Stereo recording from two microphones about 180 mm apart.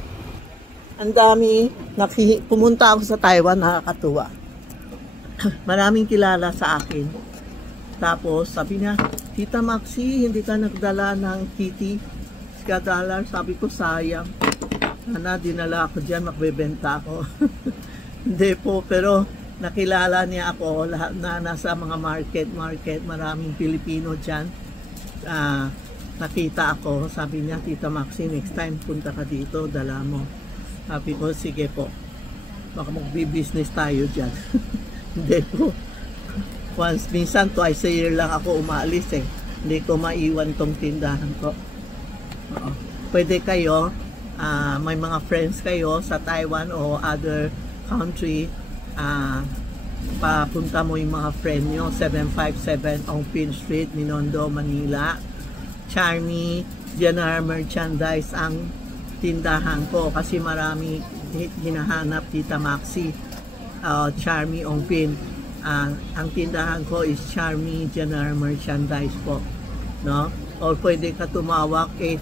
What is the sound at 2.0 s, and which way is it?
A woman's voice, 15° right (ahead or behind).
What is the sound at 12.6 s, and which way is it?
Speech, centre (ahead or behind).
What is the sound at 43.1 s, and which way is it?
Speech, 5° left (ahead or behind).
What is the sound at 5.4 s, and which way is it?
Speech, 5° left (ahead or behind).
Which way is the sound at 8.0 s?
5° left (ahead or behind).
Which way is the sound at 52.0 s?
5° left (ahead or behind).